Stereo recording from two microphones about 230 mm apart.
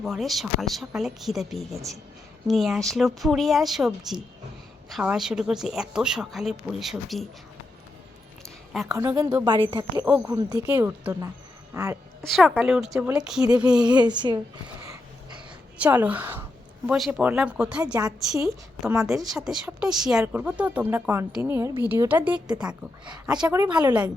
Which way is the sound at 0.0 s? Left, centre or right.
Centre.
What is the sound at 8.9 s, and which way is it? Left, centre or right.
A woman's voice, centre.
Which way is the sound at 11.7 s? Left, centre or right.
Centre.